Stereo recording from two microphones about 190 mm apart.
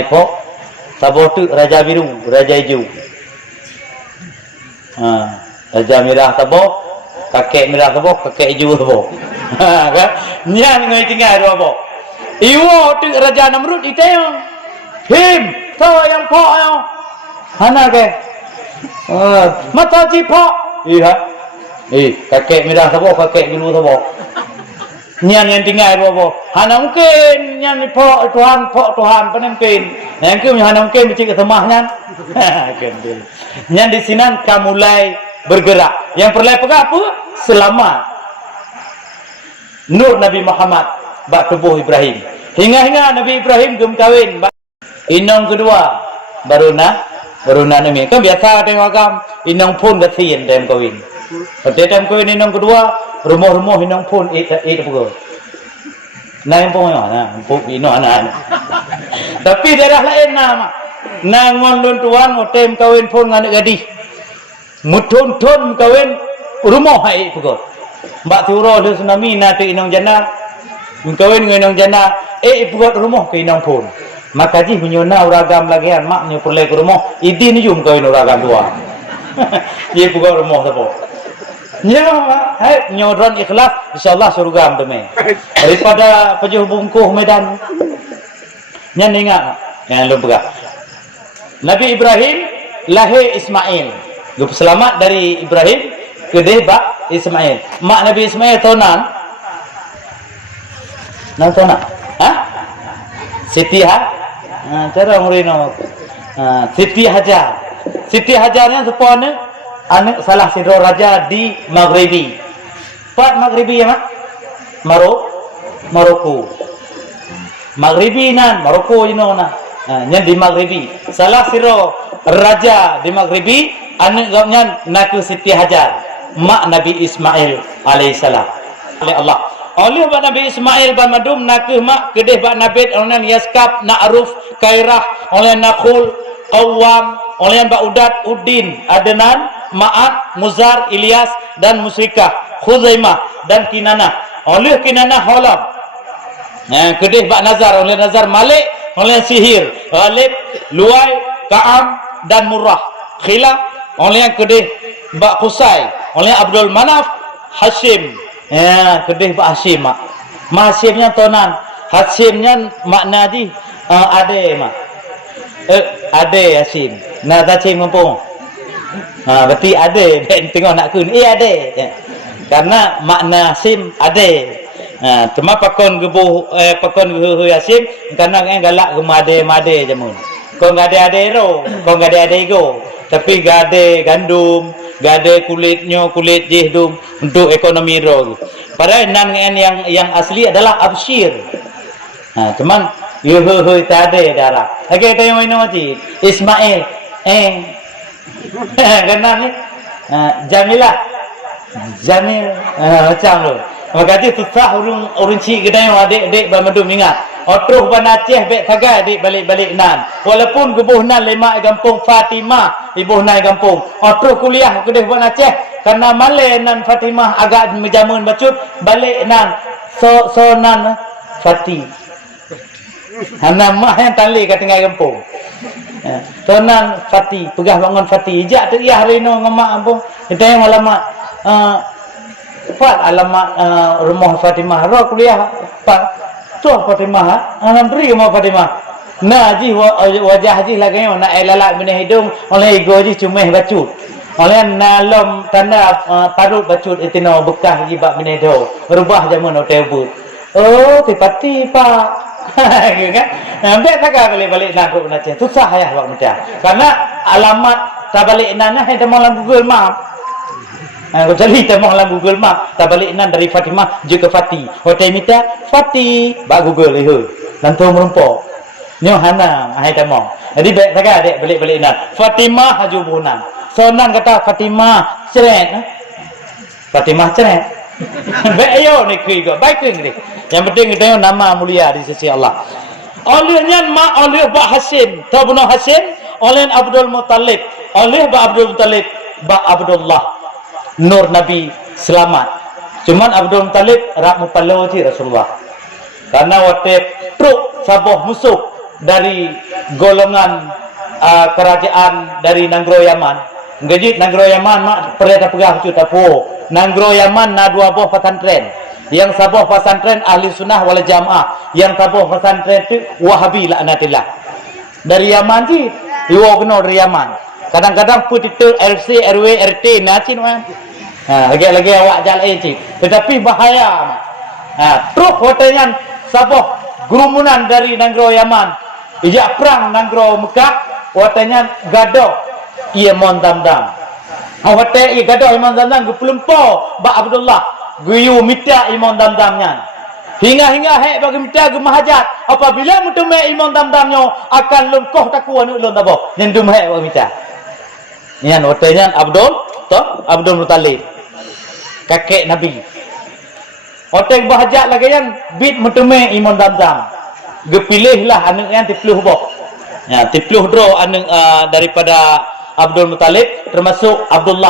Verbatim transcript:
po sabotu Raja Biru, Raja Hijau. Ha, Raja Merah tabo, kakek merah tabo, kakek hijau tabo. Ha kan? Nian ngai tinggal dua bo. Iwo tu Raja Namrud iteo. Him, to yang po yo. Hana ke? Ah, mata ji po. Iya. Eh, kakek merah tabo, kakek biru tabo. Nian yang tinggal dua bo. Hana mungkin nian po Tuhan, po Tuhan penempen. Yang ke hana mungkin mesti kesemahnya. Kendil. Nian di sinan kamu mulai bergerak. Yang perlu pegang apa? Selamat. Nur Nabi Muhammad bak tubuh Ibrahim. Hingga-hingga Nabi Ibrahim gem kawin. Inong kedua baru na baru na Nabi. Kan biasa tengok agam inong pun kasihan dalam kawin. Pada dalam kawin inong kedua rumah-rumah inong pun itu itu pun. Nah yang pun mana? Pun inong anak. Tapi daerah lain nama. Nangon don tuan ngotem kawin pun nganak gadis. Mutun-tun kawin rumah hai pun. Mbak Turo le tsunami na tu inong jana. Kawin dengan inong jana eh buat rumah ke inong pun. Maka ji menyona uragam lagian maknya perle ke rumah idi ni jum kawin uragam dua. Ye buat rumah sapa. Nya hai nyoron ikhlas insyaallah surga amdeme. Daripada pejuh bungkuh medan. Nya ingat yang lu pegang. Nabi Ibrahim lahir Ismail. Lupa selamat dari Ibrahim ke Debak Ismail. Mak Nabi Ismail tonan. Nang tonan. Ha? Siti ha? Ha, cara murino. Ha, Siti Hajar. Siti Hajarnya sepone anak salah satu raja di Maghribi. Part Maghribi ya, Mak? Marok Maroko. Maghribi nan Maroko ino na. Ha, nya di Maghribi. Salah satu raja di Maghribi anak gamnya nak Siti Hajar. Mak Nabi Ismail alaihissalam. Oleh Allah. Oleh Nabi Ismail ban madum nak mak kedeh bak Nabi onan Yaskab Na'ruf Kairah oleh Nakhul Qawam oleh Bak Udat Udin Adnan Ma'at Muzar Ilyas dan Musrikah Khuzaimah dan Kinanah. Oleh Kinanah Holam. Nah, kedeh bak Nazar oleh Nazar Malik oleh Sihir Ghalib Luai Ka'am dan Murrah. Khilaf oleh kedeh bak Qusay oleh Abdul Manaf Hashim. Ya, kedih Pak Hashim mak. Hashimnya tonan. Hashimnya makna di uh, ade mak. Eh ade Hashim. Nah tacing mumpung. Ha berarti ade tengok nak kun. Eh ade. Ya. Karena makna Hashim ade. Ha cuma pakon gebuh eh pakon gebuh Hashim karena kan galak gemade made jamun. Kau enggak ada ade ro, kau enggak ada ade go. Tapi gade gandum, gade kulitnya kulit jihdum untuk ekonomi ro. Padahal nan yang yang asli adalah absyir. Nah, cuman yo ho ho tade darah. Okey tayo may naman Ismail eh Kenapa nih? Jamila, Jamil macam tu. Makanya susah urung urung cik kedai adik adik bermadu mingat. Otruh banaceh bek tagai adik balik-balik nan. Walaupun gebuh nan lima kampung Fatimah, ibu nan kampung. Otruh kuliah kedai banaceh karena malai nan Fatimah agak menjamun bacut balik nan so so nan Fati. Hana mah yang tali kat tengah kampung. Ya. So nan Fati, pegah bangun Fati. Ijak tu iya hari no ngamak ampun. Kita yang alamat uh, Fat alamat uh, rumah Fatimah. Roh kuliah Fat. Tu Fatimah, alhamdulillah rumah Fatimah. Nah, ji wajah ji lagi nak elalak benih hidung oleh ego ji cumeh bacut. Oleh nalom tanda uh, parut bacut itino bekah gibak benih hidung. Berubah zaman hotel but. Oh, tipati pak. Gitu kan? Ambil tak balik-balik nak nak cek. Susah ya buat macam. Karena alamat tak balik nana kita malam Google Map. Aku cari temu dalam Google Map, tak balik nan dari Fatimah juga Fati. Hotel minta Fati, bak Google itu. Lantung merumpok. Nyo hana, hai temu. Jadi baik tak ada balik-balik nan. Fatimah haju bunan. Sonan kata Fatimah ceret. Fatimah ceret. Baik ayo ni kiri go, baik ni. Yang penting kita nama mulia di sisi Allah. Olehnya mak oleh Pak Hasim, tahu benar Hasim? Oleh Abdul Muttalib, oleh Pak Abdul Muttalib, Pak Abdullah. Nur Nabi selamat. Cuman Abdul Muttalib rak mupalo ji Rasulullah. Karena waktu truk sabuh musuh dari golongan uh, kerajaan dari Nanggro Yaman. Ngejit Nanggro Yaman mak pereta pegah cu tapo. Nanggro Yaman na dua buah pesantren. Yang sabuh pesantren ahli sunnah wal jamaah, yang sabuh pesantren tu Wahabi laknatillah. Dari Yaman ji, luar kena dari Yaman. Kadang-kadang put itu L C, R W, R T, nacin kan. Ha, lagi-lagi awak jalan cik. Tetapi bahaya. Ha, truk hotelnya sabuh gerumunan dari Nanggro Yaman. Ijak perang Nanggro Mekah, hotelnya gadoh. Ia montam-dam. Hotel ia gadoh Imam Damdam gepelempau Ba Abdullah. Guyu minta Imam Damdamnya. Hingga-hingga hek bagi minta ke mahajat. Apabila mutume Imam Damdamnya akan lungkoh takwa nu lon tabo. Yang dum hek bagi minta. Nian hotelnya Abdul, toh Abdul Muttalib. Kakek Nabi. Hotel bahajat lagi yang bit mutume Imam Damdam. Gepilihlah anak yang tipluh boh. Ya, tipluh dro anak uh, daripada Abdul Muttalib termasuk Abdullah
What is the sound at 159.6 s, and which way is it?
A man's voice, 30° left (ahead or behind).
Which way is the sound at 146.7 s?
30° left (ahead or behind).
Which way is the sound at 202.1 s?
25° left (ahead or behind).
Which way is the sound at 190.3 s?
30° left (ahead or behind).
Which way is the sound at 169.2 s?
30° left (ahead or behind).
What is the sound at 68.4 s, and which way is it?
A man's voice, 30° left (ahead or behind).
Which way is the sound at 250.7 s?
25° left (ahead or behind).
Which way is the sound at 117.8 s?
25° left (ahead or behind).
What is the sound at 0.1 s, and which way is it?
A man's voice, 30° left (ahead or behind).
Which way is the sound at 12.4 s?
30° left (ahead or behind).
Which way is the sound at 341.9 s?
25° left (ahead or behind).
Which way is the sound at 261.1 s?
30° left (ahead or behind).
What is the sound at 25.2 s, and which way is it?
A man's voice, 25° left (ahead or behind).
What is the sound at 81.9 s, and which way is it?
A man's voice, 35° left (ahead or behind).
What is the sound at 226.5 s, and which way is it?
A man's voice, 30° left (ahead or behind).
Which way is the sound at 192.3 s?
30° left (ahead or behind).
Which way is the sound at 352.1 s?
25° left (ahead or behind).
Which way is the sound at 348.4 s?
25° left (ahead or behind).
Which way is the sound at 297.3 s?
30° left (ahead or behind).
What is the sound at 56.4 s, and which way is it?
A man's voice, 25° left (ahead or behind).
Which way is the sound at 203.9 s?
30° left (ahead or behind).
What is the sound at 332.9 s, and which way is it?
A man's voice, 25° left (ahead or behind).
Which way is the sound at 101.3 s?
25° left (ahead or behind).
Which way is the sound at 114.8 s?
30° left (ahead or behind).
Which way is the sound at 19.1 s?
25° left (ahead or behind).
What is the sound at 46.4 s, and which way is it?
A man's voice, 25° left (ahead or behind).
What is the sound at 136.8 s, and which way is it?
A man's voice, 35° left (ahead or behind).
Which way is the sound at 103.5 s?
25° left (ahead or behind).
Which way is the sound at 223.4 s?
30° left (ahead or behind).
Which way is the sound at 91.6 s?
25° left (ahead or behind).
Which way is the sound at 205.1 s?
35° left (ahead or behind).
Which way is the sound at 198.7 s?
25° left (ahead or behind).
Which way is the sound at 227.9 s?
30° left (ahead or behind).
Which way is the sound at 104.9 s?
30° left (ahead or behind).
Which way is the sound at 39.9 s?
30° left (ahead or behind).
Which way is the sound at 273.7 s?
30° left (ahead or behind).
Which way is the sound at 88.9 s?
30° left (ahead or behind).